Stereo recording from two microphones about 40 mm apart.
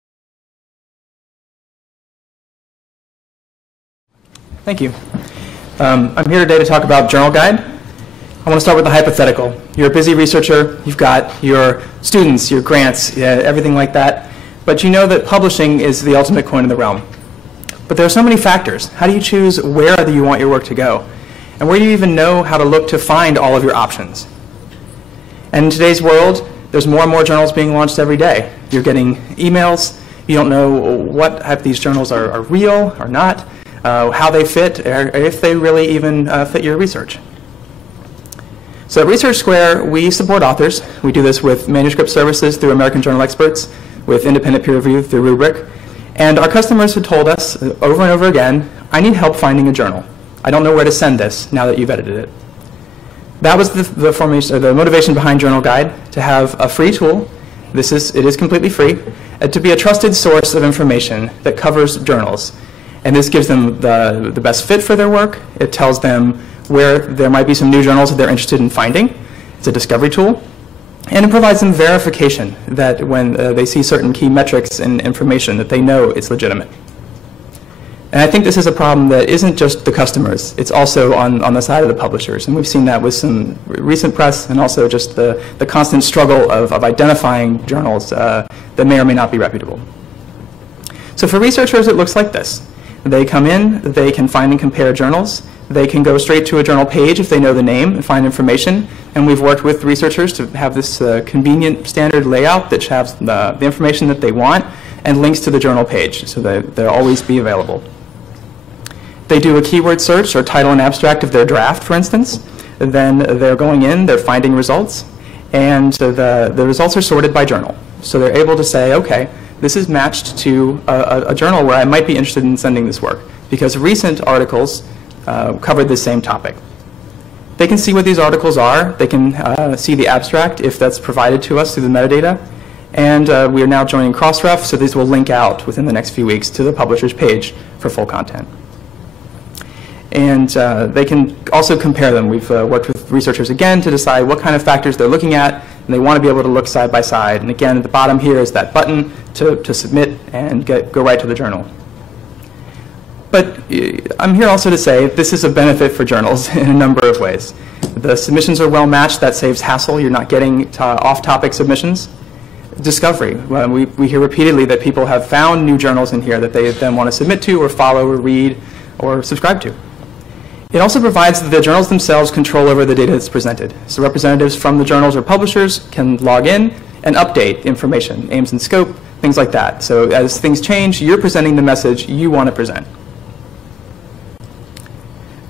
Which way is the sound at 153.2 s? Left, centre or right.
Centre.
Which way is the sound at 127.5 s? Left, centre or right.
Centre.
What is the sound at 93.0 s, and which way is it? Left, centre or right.
Speech, centre.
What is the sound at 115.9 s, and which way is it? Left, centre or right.
A man's voice, centre.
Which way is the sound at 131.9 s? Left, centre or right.
Left.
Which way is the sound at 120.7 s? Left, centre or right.
Left.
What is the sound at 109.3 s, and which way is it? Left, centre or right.
Speech, centre.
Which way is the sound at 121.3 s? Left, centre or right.
Centre.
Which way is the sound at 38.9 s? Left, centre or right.
Centre.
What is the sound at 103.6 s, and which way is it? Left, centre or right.
Speech, centre.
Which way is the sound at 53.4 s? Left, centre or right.
Centre.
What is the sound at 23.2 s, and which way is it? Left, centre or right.
A man's voice, centre.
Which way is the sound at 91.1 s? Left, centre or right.
Centre.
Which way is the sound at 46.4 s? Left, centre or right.
Centre.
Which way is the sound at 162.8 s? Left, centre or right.
Centre.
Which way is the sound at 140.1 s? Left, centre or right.
Centre.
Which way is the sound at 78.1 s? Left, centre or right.
Centre.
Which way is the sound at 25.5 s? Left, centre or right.
Centre.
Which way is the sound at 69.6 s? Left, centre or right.
Centre.